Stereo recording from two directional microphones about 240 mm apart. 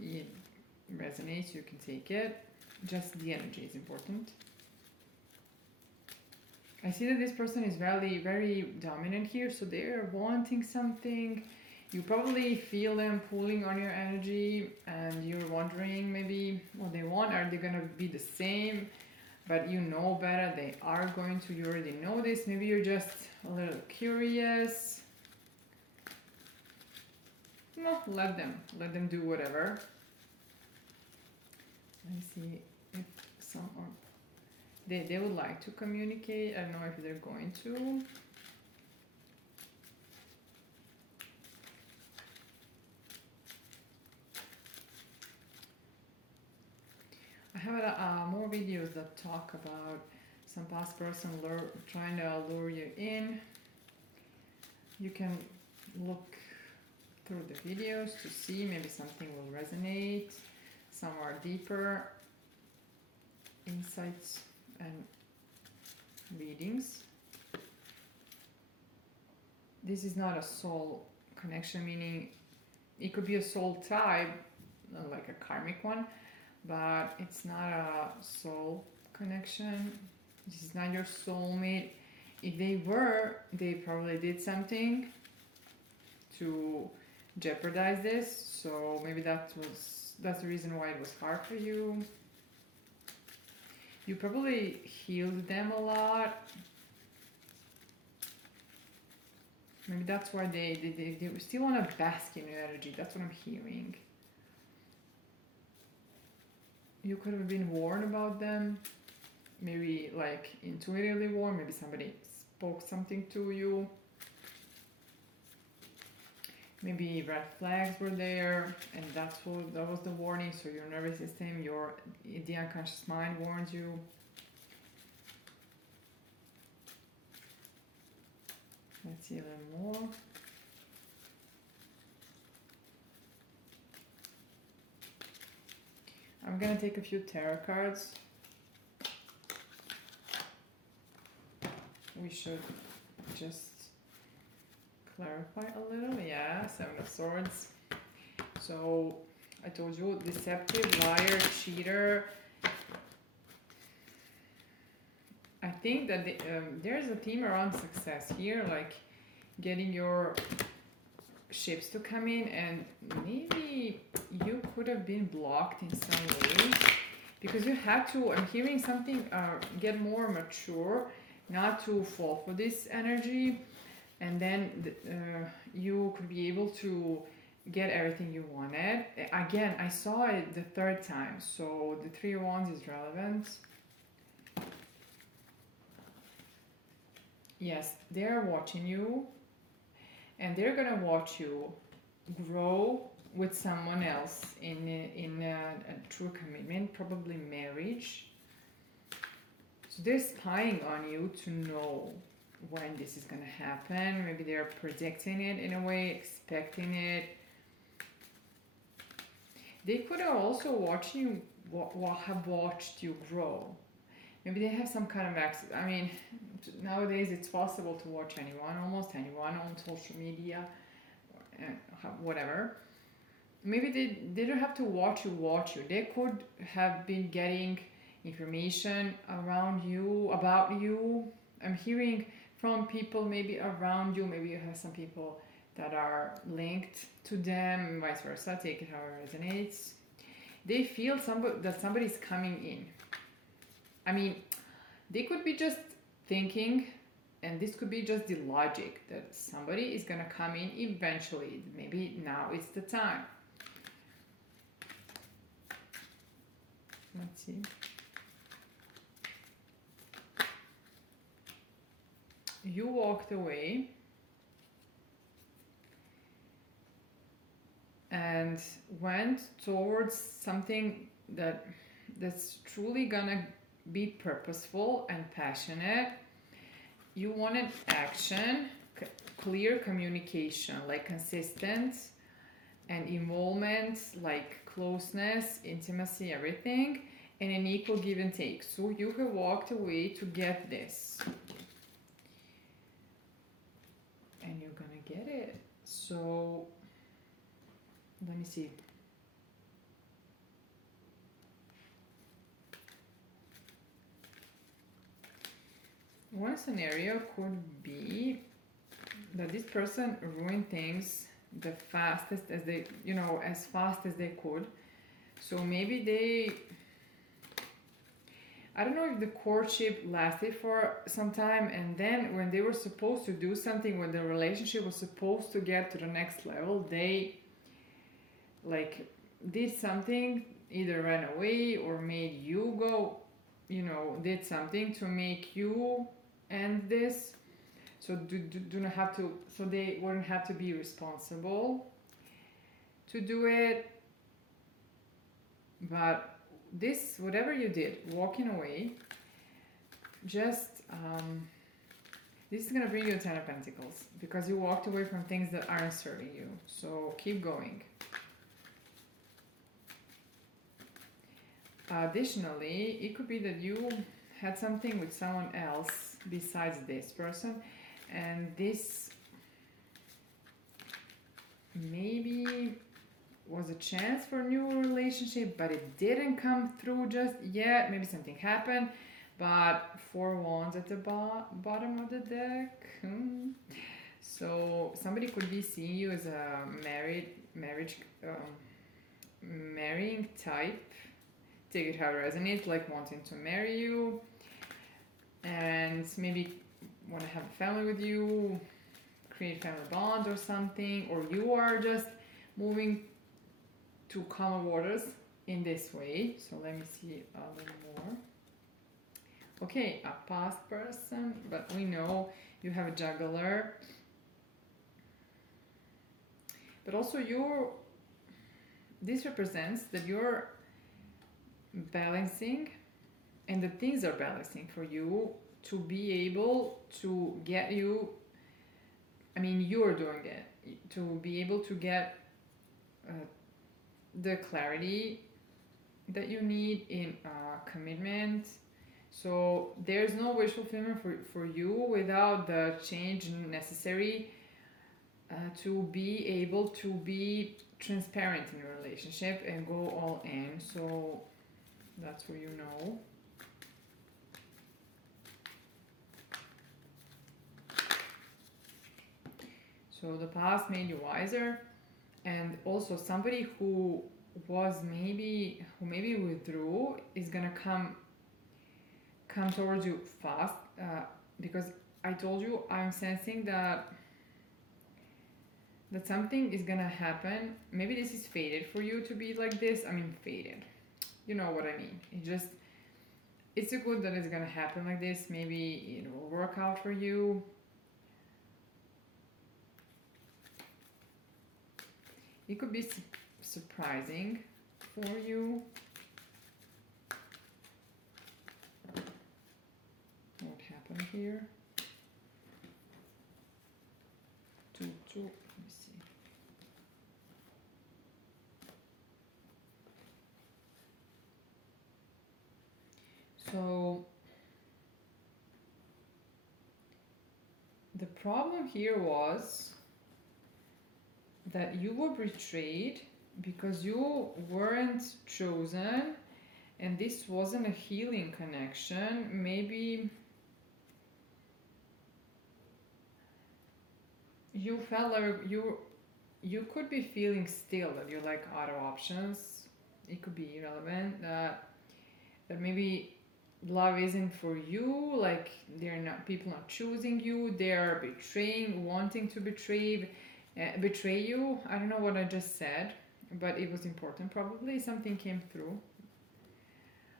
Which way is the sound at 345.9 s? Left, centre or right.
Left.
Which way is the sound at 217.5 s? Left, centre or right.
Left.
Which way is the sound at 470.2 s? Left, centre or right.
Left.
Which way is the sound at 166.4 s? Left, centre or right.
Left.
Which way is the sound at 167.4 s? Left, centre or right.
Left.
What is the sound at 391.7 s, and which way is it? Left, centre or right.
Speech, left.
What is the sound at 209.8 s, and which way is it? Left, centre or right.
Speech, left.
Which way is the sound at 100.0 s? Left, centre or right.
Left.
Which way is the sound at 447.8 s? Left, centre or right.
Left.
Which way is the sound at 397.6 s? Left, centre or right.
Left.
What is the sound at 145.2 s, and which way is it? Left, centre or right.
Speech, left.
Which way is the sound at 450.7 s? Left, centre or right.
Left.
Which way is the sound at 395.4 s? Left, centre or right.
Left.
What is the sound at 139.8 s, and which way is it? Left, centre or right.
Scissors, left.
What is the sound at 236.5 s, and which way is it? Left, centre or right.
Speech, left.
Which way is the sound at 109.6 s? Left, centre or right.
Left.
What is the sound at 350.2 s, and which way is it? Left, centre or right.
Speech, left.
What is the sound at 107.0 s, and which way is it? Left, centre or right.
Speech, left.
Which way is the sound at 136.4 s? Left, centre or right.
Left.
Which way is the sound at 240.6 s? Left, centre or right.
Left.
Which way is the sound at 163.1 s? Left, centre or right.
Left.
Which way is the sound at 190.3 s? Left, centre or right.
Left.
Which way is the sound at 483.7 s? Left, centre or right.
Left.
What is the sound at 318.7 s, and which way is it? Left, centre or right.
A woman's voice, left.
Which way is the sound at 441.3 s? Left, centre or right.
Left.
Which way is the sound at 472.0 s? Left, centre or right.
Left.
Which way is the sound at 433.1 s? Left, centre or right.
Left.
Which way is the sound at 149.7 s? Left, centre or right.
Left.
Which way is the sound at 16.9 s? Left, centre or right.
Left.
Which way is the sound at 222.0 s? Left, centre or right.
Left.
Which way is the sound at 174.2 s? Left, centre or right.
Left.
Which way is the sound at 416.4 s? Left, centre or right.
Left.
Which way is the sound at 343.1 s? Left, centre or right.
Left.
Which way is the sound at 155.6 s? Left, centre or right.
Left.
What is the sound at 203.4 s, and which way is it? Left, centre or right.
Speech, left.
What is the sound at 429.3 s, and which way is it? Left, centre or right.
Speech, left.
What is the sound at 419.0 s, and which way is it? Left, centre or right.
Speech, left.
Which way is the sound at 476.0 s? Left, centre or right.
Left.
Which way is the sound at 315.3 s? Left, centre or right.
Left.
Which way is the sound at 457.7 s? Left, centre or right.
Left.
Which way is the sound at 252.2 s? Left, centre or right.
Left.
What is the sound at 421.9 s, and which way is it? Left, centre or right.
Speech, left.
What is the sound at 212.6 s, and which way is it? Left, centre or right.
Speech, left.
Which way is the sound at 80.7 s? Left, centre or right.
Left.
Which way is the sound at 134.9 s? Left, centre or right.
Left.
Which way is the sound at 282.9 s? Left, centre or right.
Left.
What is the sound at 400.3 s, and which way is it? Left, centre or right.
Speech, left.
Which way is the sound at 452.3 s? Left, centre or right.
Left.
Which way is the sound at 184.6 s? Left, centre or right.
Left.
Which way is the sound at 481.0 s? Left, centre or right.
Left.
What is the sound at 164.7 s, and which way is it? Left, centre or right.
Speech, left.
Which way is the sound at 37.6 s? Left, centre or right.
Left.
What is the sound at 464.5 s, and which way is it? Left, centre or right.
Speech, left.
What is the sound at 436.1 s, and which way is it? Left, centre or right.
Speech, left.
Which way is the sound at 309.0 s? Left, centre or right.
Left.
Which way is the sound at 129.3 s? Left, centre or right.
Left.